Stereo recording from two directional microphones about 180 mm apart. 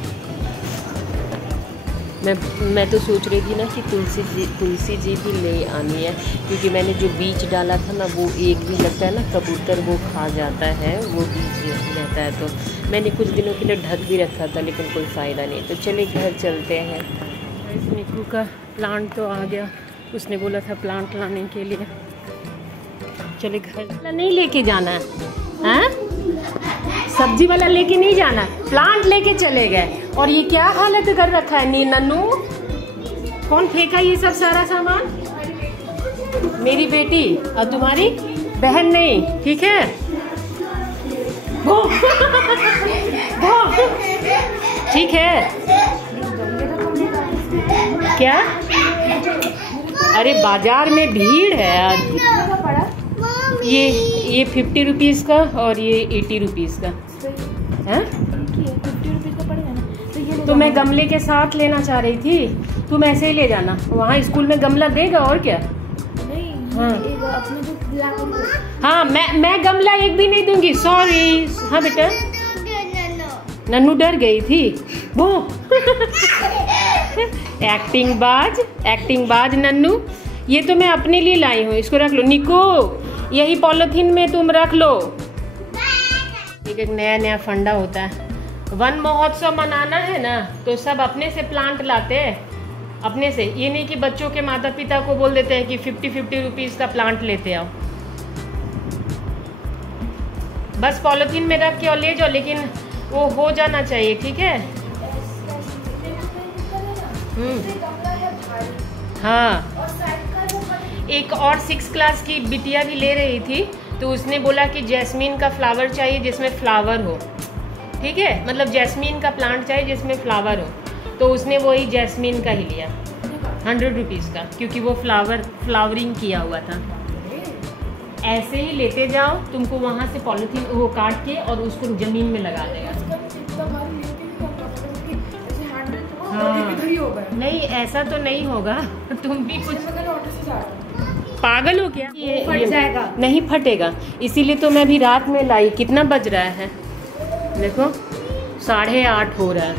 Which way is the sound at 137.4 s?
10° right (ahead or behind).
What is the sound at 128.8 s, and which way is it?
A woman's voice, 10° right (ahead or behind).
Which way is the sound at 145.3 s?
15° left (ahead or behind).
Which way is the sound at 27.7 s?
5° left (ahead or behind).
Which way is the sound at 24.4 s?
20° left (ahead or behind).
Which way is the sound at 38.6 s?
15° left (ahead or behind).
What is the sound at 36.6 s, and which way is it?
A woman's voice, 25° left (ahead or behind).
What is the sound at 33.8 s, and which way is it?
A woman's voice, 30° left (ahead or behind).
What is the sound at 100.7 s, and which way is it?
A woman's voice, centre (ahead or behind).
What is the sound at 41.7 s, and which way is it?
Speech, 25° right (ahead or behind).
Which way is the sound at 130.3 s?
Centre (ahead or behind).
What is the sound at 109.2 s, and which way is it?
A woman's voice, 5° left (ahead or behind).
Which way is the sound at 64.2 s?
10° left (ahead or behind).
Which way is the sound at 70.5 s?
Centre (ahead or behind).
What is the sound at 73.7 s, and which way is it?
A child's voice, 5° left (ahead or behind).